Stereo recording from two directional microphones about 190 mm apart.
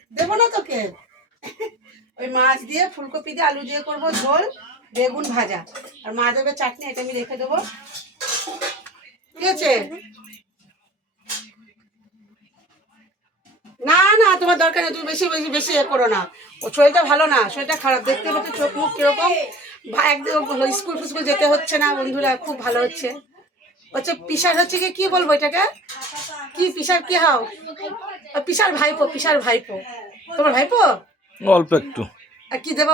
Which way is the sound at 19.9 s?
10° left (ahead or behind).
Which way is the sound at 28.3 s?
20° left (ahead or behind).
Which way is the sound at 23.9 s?
15° left (ahead or behind).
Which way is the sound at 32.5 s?
20° left (ahead or behind).